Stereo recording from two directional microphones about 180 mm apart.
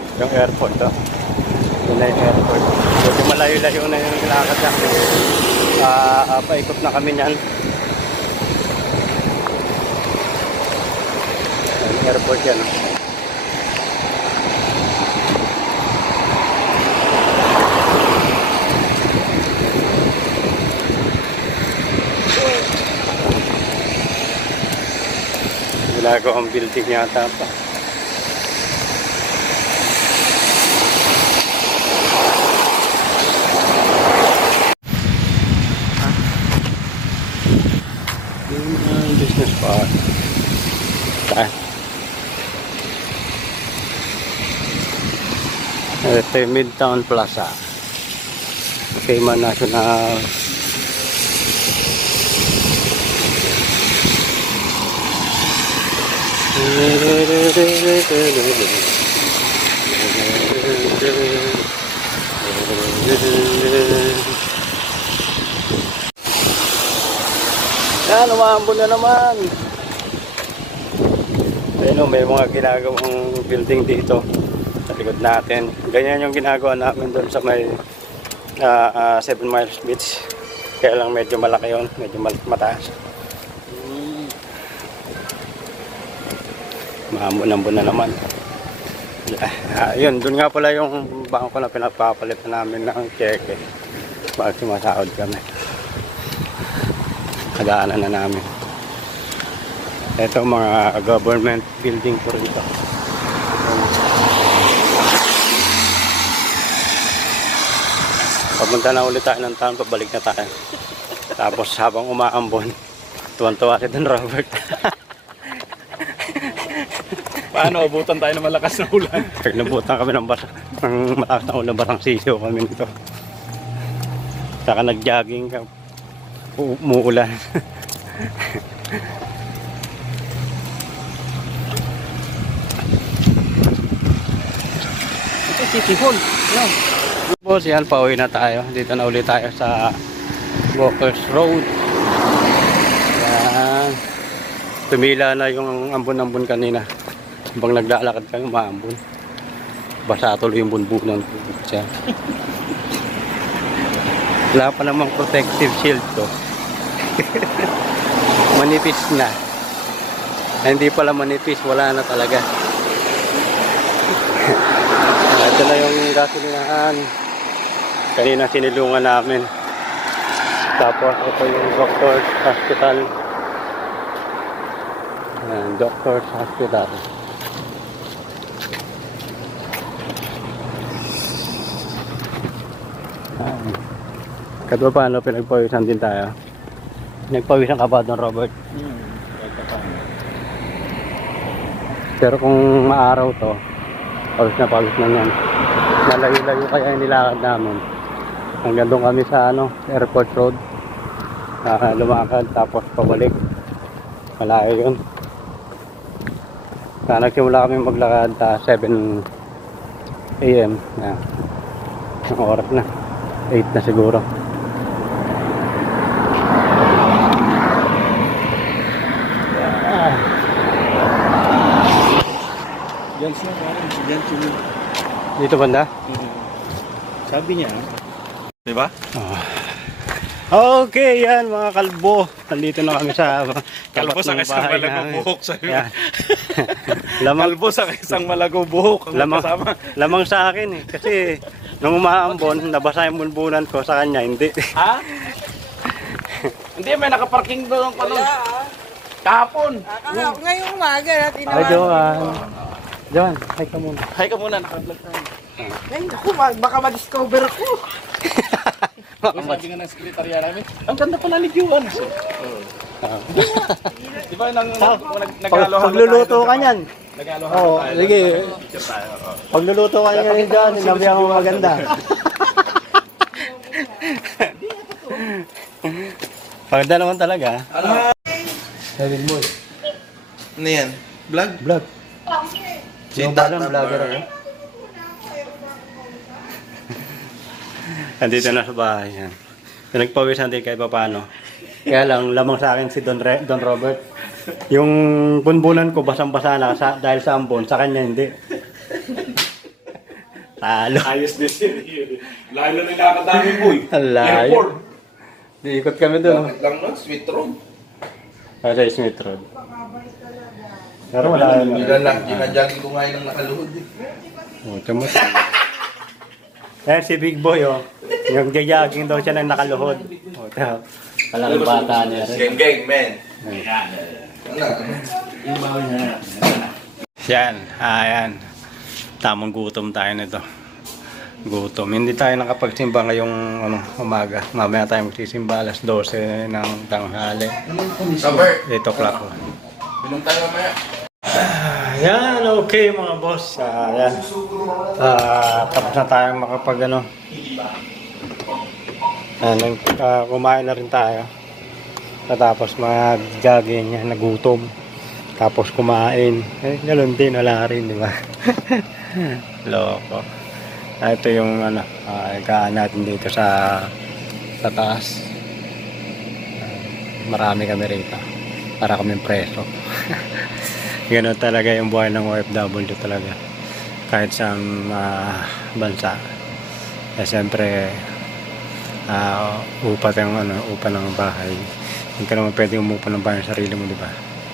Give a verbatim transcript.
Yung airport, oh. Yun na yung airport. Medyo malayo-layo na yung lakad namin. Uh, uh, paikot na kami niyan. Yung airport yan, oh. Ginagawang building yata pa. Yung business park. Saan? Ito yung Midtown Plaza. Cayman National. Yan, umahambon na naman. Ayun o, may mga ginagawang building dito sa likod natin. Ganyan yung ginagawa namin doon sa may uh, uh, Seven Miles Beach. Kaya lang medyo malaki yun, medyo mataas. Mahambon-ambon na naman. Uh, yun, doon nga pala yung bangko na pinapapalit na namin ng cheque. Bakit sumasahod kami. Nagaanan na namin. Ito mga government building po rito. Papunta na ulit tayo ng town, pabalik na tayo. Tapos habang umaambon, tuwan-tuwa si Don Robert. Paano, abutan tayo ng malakas na ulan? Pag nabutan kami ng, bar ng malakas na ulan, barang sisiyo kami nito. Saka nag-jogging ka, umuulan. Ito City Hall. No. Boss, yan, pauwi na tayo. Dito na ulit tayo sa Walkers Road. Yan. Tumila na yung ambon-ambon kanina. Habang naglalakad kami, maambon. Basa tuloy yung bunbunan ko siya. Wala pa namang protective shield to. Manipis na. Hindi pala manipis, wala na talaga. Ito na yung gasolinahan. Kanina sinilungan namin. Tapos ito yung Doctor's Hospital. Ayan, Doctor's Hospital. Kahit pa paano, pinagpawisan din tayo. Pinagpawisan ka ba, Don Robert? Hmm, kahit pa paano. Pero kung maaraw to, pawis na pawis na yan. Malayo-layo kaya yung nilakad namin. Hanggang doon kami sa ano, Airport Road. Uh, lumakad, tapos pabalik. Malayo yun. Kaya nagsimula kami maglakad sa seven A M. Ayan. Ang oras na. eight na siguro. Diyan siya, parang diyan siya. Dito banda? Mm-hmm. Sabi niya. Diba? Oh. Okay, yan mga kalbo. Nandito na kami sa kalbo sa isang malagong buhok. Lamang, kalbo sa isang malagong buhok. Lamang, lamang sa akin eh. Kasi nung umaambon, nabasa yung bunbunan ko, sa kanya hindi. Ha? Hindi, may nakaparking doon. Wala ah. Kahapon. Ah, ngayong umaga natin naman. Ay, Johan. Johan, hi ka muna. Hi ka muna. Ay, naku, baka ma-discover ako. Sabi nga ng sekretarya namin, ang ganda pala ni Johan. Di ba nang nag-aloha pagluluto ka niyan? Nag-aloha tayo. Oo, sige. Pagluluto ka niyan dyan, sinabi ako maganda. Paganda naman talaga. Sabi mo. Ano yan? Vlog? Vlog. Yung balang vlogger ako. Andito na sa bahay yan. Pinagpawisan din kahit pa paano. Kaya lang, lamang sa akin si Don, Re Don Robert. Yung bunbunan ko basang-basa na sa, dahil sa ambon, sa kanya hindi. Talo. Ayos din siya. Lalo na nakakadami po eh. Airport. Diikot kami doon. Bakit lang no? Smith Road. Kasi Smith Road. Pero wala yun. Ginajagin ko nga yung nakaluhod eh. Oh, chamot. Eh, si Big Boy, oh. Yung jajaging daw siya nang nakaluhod. Oh, palang bata niya rin. Gang gang, man. Yung bawal niya. Yan, ayan. Tamang gutom tayo nito. Gutom. Hindi tayo nakapagsimba ngayong ano, umaga. Mamaya tayo magsisimba alas dose ng tanghali. eight o'clock. Bilang tayo mamaya. Yan, okay mga boss. Uh, yan. Uh, tapos na tayong makapag ano. Uh, uh, kumain na rin tayo. Tapos mag-jogging yan, nagutom. Tapos kumain. Eh, ganoon din, wala rin, di ba? Loko. Uh, ito yung ano, uh, ikaan natin dito sa sa taas. Uh, marami kami rito. Para kami preso. Gano'n talaga yung buhay ng O F W talaga. Kahit sa uh, bansa. Eh, siyempre, uh, upa tayong ano, upa ng bahay. Hindi ka naman pwede umupa ng bahay ng sarili mo, di ba?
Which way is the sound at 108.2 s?
75° left (ahead or behind).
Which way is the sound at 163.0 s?
45° right (ahead or behind).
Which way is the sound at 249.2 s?
Centre (ahead or behind).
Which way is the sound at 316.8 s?
10° right (ahead or behind).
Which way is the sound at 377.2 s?
5° left (ahead or behind).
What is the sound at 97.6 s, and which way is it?
Speech, centre (ahead or behind).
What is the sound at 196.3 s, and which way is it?
Speech, 5° left (ahead or behind).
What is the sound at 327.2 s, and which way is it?
A man's voice, centre (ahead or behind).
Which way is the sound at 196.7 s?
20° left (ahead or behind).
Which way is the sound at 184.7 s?
15° left (ahead or behind).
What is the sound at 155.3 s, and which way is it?
Speech, 5° left (ahead or behind).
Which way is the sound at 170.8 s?
15° left (ahead or behind).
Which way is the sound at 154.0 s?
40° right (ahead or behind).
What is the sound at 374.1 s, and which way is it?
Speech, 5° left (ahead or behind).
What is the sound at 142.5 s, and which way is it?
Vehicle, 60° left (ahead or behind).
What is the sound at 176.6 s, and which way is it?
Speech, 20° right (ahead or behind).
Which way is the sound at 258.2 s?
Centre (ahead or behind).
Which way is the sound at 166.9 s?
60° right (ahead or behind).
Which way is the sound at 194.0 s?
40° left (ahead or behind).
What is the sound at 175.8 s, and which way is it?
Speech, centre (ahead or behind).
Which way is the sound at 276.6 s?
5° right (ahead or behind).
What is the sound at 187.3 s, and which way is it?
Speech, centre (ahead or behind).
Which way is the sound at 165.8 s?
60° right (ahead or behind).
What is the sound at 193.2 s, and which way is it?
Speech, 45° left (ahead or behind).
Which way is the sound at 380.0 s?
5° right (ahead or behind).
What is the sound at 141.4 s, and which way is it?
Vehicle, 40° right (ahead or behind).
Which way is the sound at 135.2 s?
45° left (ahead or behind).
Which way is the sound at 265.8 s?
15° left (ahead or behind).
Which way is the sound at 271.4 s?
25° left (ahead or behind).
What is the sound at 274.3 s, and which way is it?
Snicker, 5° right (ahead or behind).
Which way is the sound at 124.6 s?
5° right (ahead or behind).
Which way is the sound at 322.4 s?
10° left (ahead or behind).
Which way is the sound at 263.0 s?
25° left (ahead or behind).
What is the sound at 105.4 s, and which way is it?
Vehicle, 55° left (ahead or behind).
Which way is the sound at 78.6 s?
5° right (ahead or behind).